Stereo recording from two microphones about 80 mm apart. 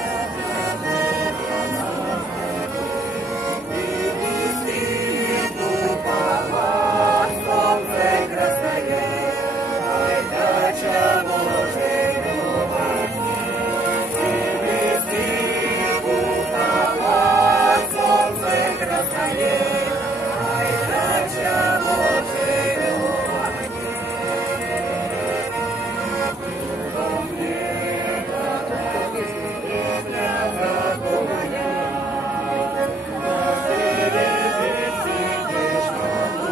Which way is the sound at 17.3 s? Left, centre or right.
Right.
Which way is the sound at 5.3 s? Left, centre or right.
Right.